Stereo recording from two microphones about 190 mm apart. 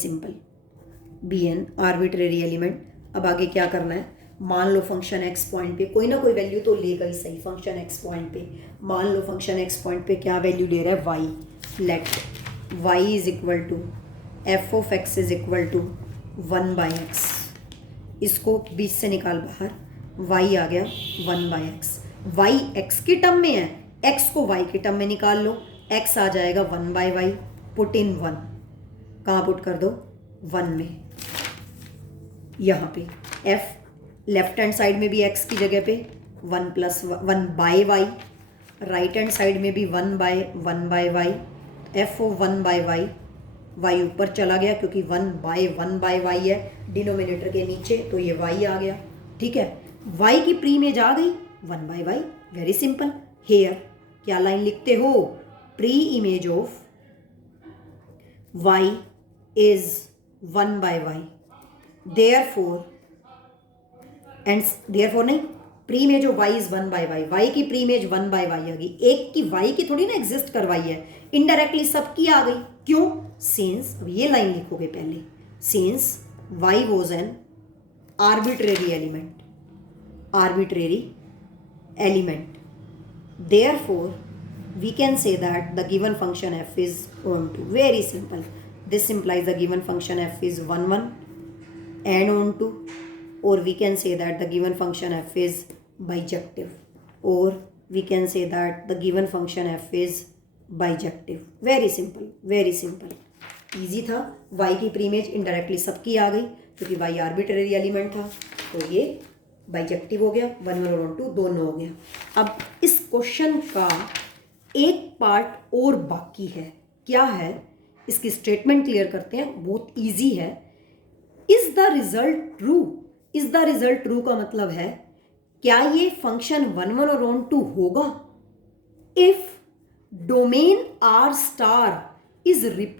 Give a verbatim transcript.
Simple. B an arbitrary element. अब आगे क्या करना है, मान लो फंक्शन एक्स पॉइंट पे कोई ना कोई वैल्यू तो लेगा ही सही। फंक्शन एक्स पॉइंट पे मान लो फंक्शन एक्स पॉइंट पे क्या वैल्यू ले रहा है, Y. Late Y is equal to F of x is equal to one by x. इसको बीच से निकाल बाहर, वाई आ गया one by x. Y x के टर्म में है, एक्स को वाई के टर्म में निकाल लो, एक्स आ जाएगा one by Y. Put in one, कहाँ पुट कर दो, वन में। यहाँ पे एफ लेफ्ट हैंड साइड में भी एक्स की जगह पे one plus one by Y, right hand side में भी one by one by Y. F O one by Y, Y ऊपर चला गया क्योंकि one by one by Y है डिनोमिनेटर के नीचे, तो ये वाई आ गया। ठीक है, वाई की प्री इमेज आ गई one by Y. Very simple. Hair क्या लाइन लिखते हो, pre image of Y is one by Y, therefore and therefore नहीं, pre image of Y is one by Y. Y की pre image one by Y आ गई। एक की Y की थोड़ी ना एग्जिस्ट करवाई है, इनडायरेक्टली सबकी आ गई। क्यों, सिंस, अब ये लाइन लिखोगे पहले, since why was an arbitrary element, arbitrary element, therefore we can say that the given function f is onto, very simple, this implies the given function f is one one and onto, or we can say that the given function f is bijective, or we can say that the given function f is bijective. very simple, very simple, easy था। y की प्रीमेज indirectly सबकी आ गई क्योंकि y arbitrary element था, तो ये bijective हो गया, वन वन और टू दोनों हो गया। अब इस क्वेश्चन का एक पार्ट और बाकी है, क्या है, इसकी स्टेटमेंट क्लियर करते हैं, बहुत इजी है। Is the result true, is the result true का मतलब है क्या ये फंक्शन वन वन और ऑन टू होगा if domain are star is replace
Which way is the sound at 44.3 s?
55° left (ahead or behind).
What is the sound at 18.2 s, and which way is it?
A woman's voice, 50° left (ahead or behind).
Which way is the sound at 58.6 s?
55° left (ahead or behind).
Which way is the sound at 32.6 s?
55° left (ahead or behind).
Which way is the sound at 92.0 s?
45° left (ahead or behind).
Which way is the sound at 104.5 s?
55° left (ahead or behind).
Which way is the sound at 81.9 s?
45° left (ahead or behind).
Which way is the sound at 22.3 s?
50° left (ahead or behind).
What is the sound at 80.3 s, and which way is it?
A woman's voice, 45° left (ahead or behind).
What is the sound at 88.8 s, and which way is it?
A woman's voice, 45° left (ahead or behind).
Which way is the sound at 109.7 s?
55° left (ahead or behind).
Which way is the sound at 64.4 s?
55° left (ahead or behind).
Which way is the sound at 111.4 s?
60° left (ahead or behind).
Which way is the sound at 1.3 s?
55° left (ahead or behind).